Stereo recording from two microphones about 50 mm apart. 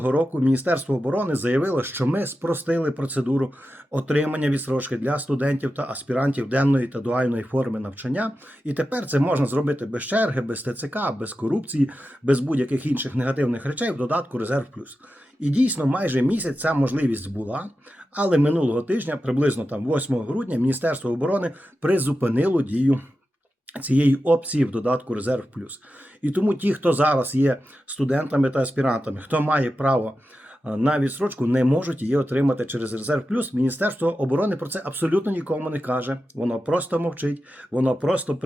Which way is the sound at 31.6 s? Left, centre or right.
Right.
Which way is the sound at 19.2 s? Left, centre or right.
Right.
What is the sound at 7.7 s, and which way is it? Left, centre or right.
Speech, centre.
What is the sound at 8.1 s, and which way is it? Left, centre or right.
Speech, right.